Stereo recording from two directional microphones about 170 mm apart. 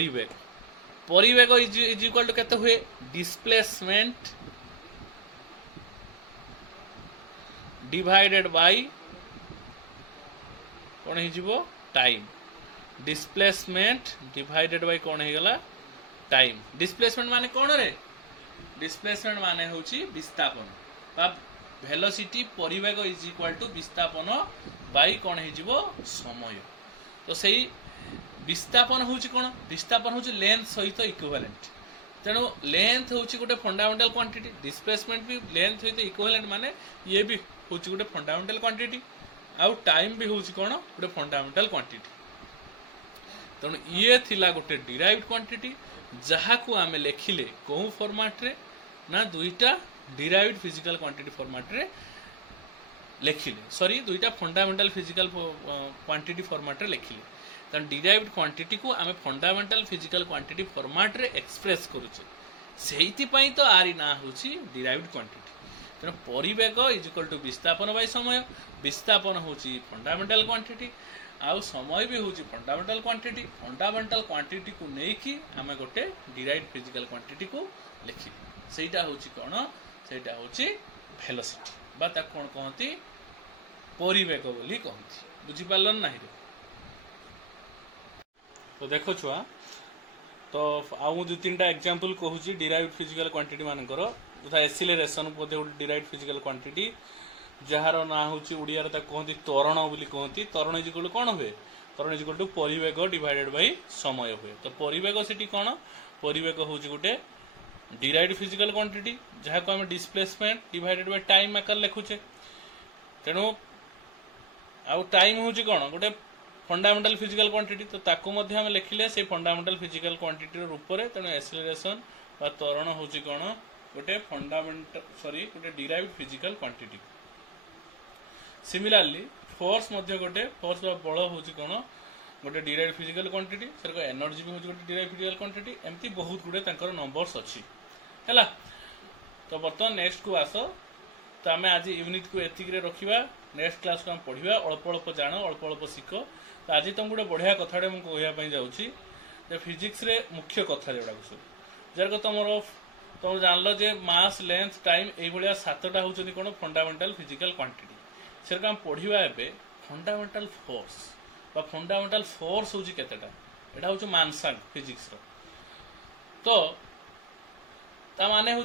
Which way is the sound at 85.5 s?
65° right (ahead or behind).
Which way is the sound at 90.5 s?
35° right (ahead or behind).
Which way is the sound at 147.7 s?
45° right (ahead or behind).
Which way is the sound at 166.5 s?
45° right (ahead or behind).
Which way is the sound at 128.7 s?
50° right (ahead or behind).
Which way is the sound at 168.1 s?
45° right (ahead or behind).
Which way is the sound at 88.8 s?
40° right (ahead or behind).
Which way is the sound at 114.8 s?
45° right (ahead or behind).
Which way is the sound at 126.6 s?
45° right (ahead or behind).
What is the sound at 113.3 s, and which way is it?
A man's voice, 40° right (ahead or behind).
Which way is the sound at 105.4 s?
40° right (ahead or behind).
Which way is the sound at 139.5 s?
45° right (ahead or behind).